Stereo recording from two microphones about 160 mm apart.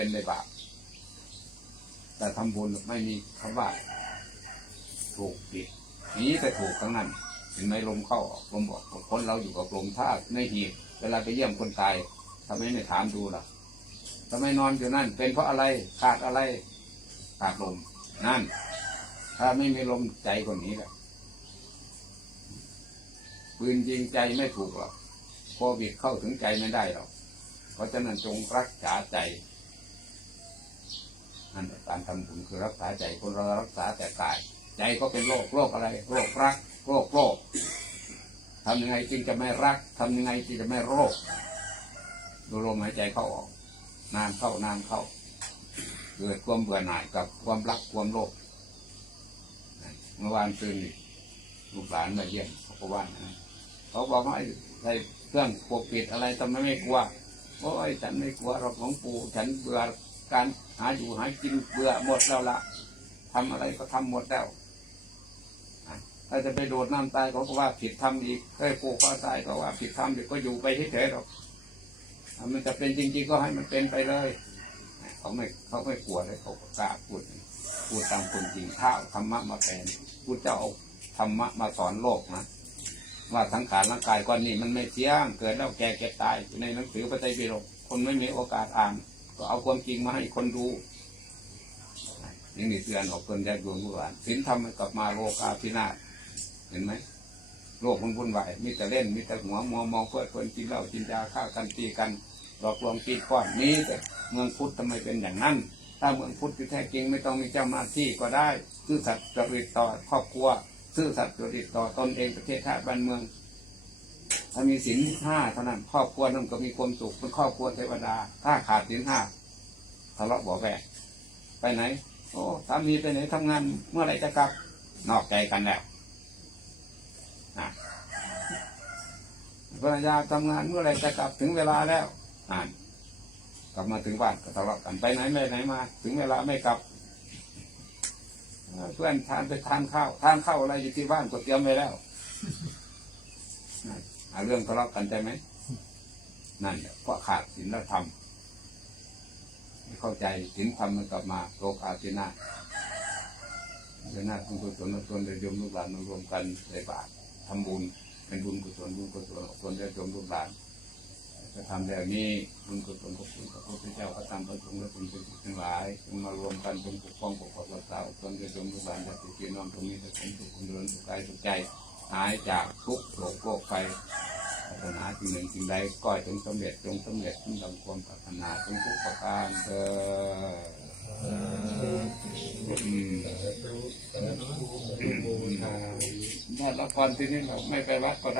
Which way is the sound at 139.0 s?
15° left (ahead or behind).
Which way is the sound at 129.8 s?
20° left (ahead or behind).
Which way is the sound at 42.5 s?
15° left (ahead or behind).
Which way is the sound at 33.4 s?
20° left (ahead or behind).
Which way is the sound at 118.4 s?
15° left (ahead or behind).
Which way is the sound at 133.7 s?
20° left (ahead or behind).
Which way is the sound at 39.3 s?
20° left (ahead or behind).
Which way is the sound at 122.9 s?
20° left (ahead or behind).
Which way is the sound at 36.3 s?
20° left (ahead or behind).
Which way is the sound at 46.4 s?
20° left (ahead or behind).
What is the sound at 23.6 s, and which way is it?
Speech, 20° left (ahead or behind).